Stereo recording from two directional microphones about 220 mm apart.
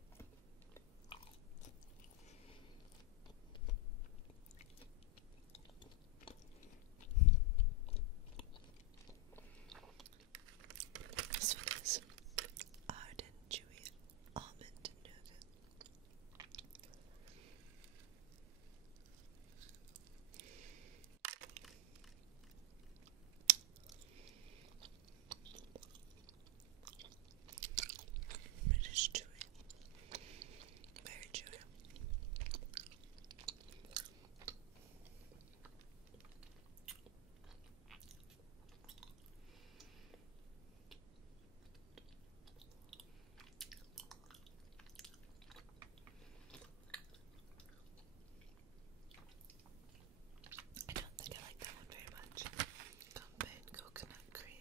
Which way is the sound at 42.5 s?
Centre (ahead or behind).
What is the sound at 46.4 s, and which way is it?
Biting, 5° left (ahead or behind).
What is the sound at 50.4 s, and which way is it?
Whispering, 10° right (ahead or behind).